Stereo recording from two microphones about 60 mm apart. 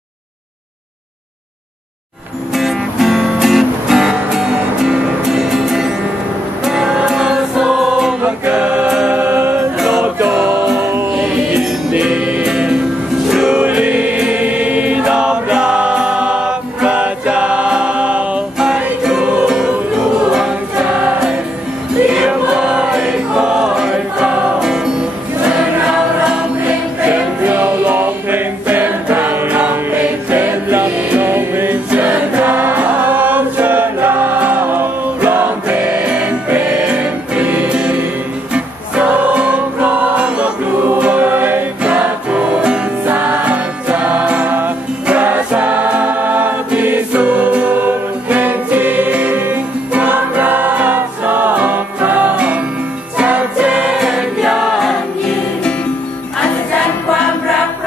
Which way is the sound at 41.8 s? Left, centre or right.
Right.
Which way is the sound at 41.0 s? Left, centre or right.
Right.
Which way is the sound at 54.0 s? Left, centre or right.
Centre.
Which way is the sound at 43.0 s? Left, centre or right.
Right.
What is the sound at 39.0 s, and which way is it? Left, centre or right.
Music, right.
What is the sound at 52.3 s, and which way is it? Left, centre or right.
Music, right.